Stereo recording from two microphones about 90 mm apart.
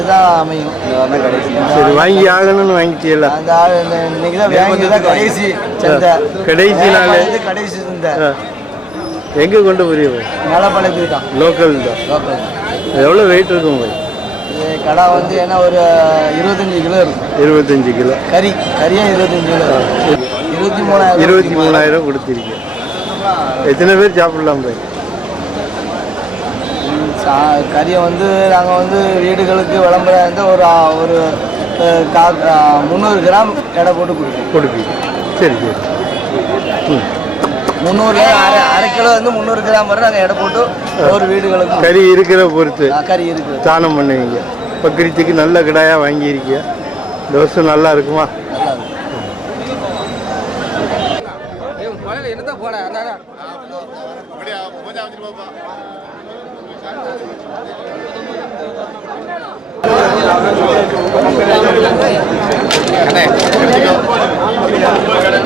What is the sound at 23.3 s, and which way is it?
Speech, 15° right (ahead or behind).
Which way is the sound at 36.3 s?
15° right (ahead or behind).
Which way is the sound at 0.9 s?
15° right (ahead or behind).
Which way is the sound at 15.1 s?
10° right (ahead or behind).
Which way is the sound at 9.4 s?
20° right (ahead or behind).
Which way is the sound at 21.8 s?
20° right (ahead or behind).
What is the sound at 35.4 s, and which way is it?
Speech, 15° right (ahead or behind).